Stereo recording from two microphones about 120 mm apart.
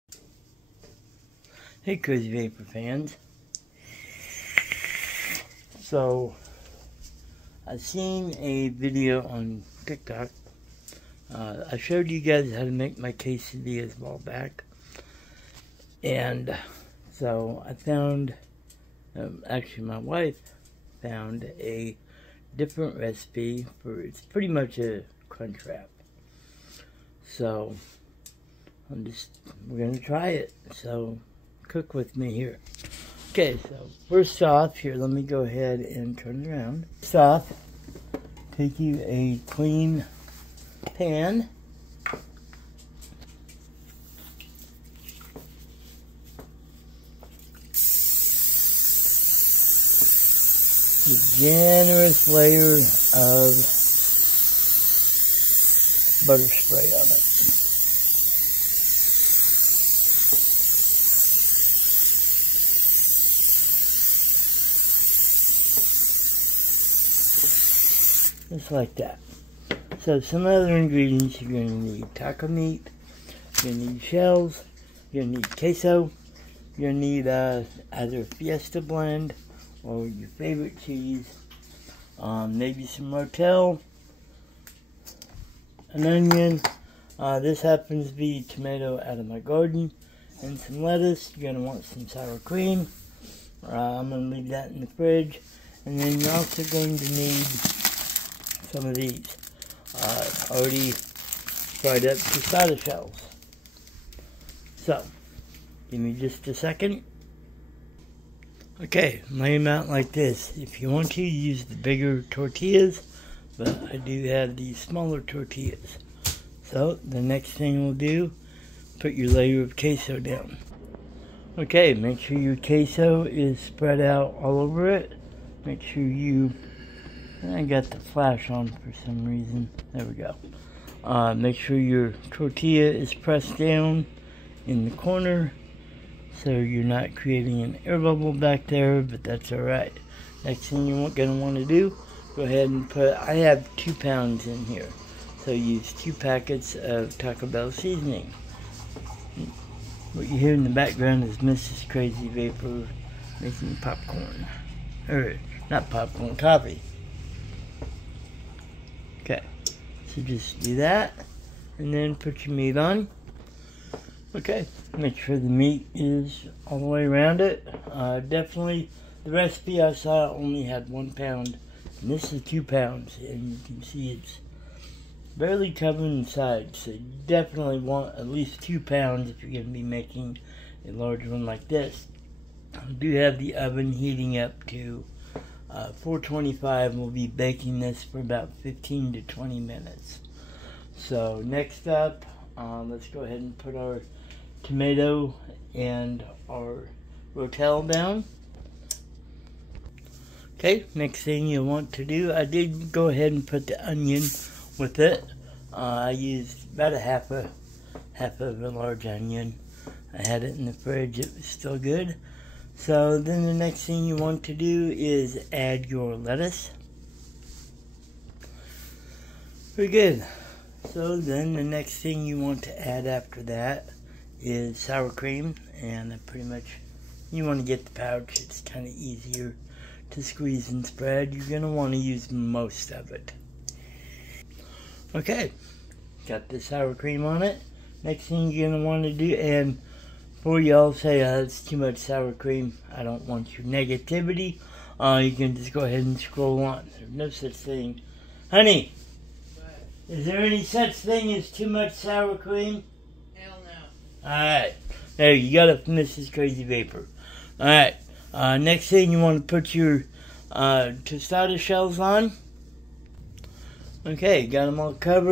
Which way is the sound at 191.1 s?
25° left (ahead or behind).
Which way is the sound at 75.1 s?
Centre (ahead or behind).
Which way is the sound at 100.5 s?
35° left (ahead or behind).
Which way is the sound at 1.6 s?
Centre (ahead or behind).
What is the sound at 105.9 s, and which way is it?
Speech, 5° left (ahead or behind).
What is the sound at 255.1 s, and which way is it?
Speech, 20° left (ahead or behind).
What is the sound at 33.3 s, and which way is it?
Speech, 10° right (ahead or behind).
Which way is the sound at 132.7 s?
15° left (ahead or behind).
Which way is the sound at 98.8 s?
Centre (ahead or behind).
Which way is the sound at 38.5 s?
20° left (ahead or behind).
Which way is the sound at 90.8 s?
10° left (ahead or behind).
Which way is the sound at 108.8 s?
5° left (ahead or behind).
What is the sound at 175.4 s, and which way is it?
Speech, 35° left (ahead or behind).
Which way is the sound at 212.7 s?
25° left (ahead or behind).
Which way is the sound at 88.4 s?
5° left (ahead or behind).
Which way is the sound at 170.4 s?
30° left (ahead or behind).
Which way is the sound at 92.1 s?
Centre (ahead or behind).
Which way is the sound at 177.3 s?
30° left (ahead or behind).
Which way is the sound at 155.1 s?
10° left (ahead or behind).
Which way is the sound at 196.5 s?
30° left (ahead or behind).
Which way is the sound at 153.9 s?
10° left (ahead or behind).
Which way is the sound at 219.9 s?
20° left (ahead or behind).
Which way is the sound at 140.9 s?
5° left (ahead or behind).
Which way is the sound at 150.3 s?
20° left (ahead or behind).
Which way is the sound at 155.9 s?
5° right (ahead or behind).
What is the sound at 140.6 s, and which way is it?
Speech, 30° left (ahead or behind).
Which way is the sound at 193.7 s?
25° left (ahead or behind).